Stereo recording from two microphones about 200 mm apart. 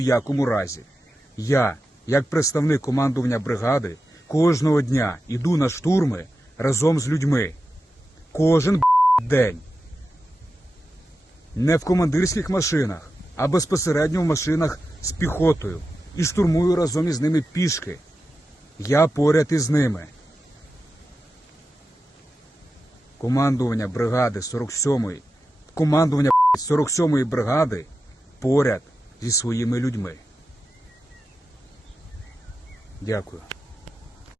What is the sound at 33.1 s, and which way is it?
Speech, 15° left (ahead or behind).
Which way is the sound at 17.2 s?
20° left (ahead or behind).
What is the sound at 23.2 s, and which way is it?
Speech, 15° left (ahead or behind).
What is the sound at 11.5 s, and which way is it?
Speech, 15° left (ahead or behind).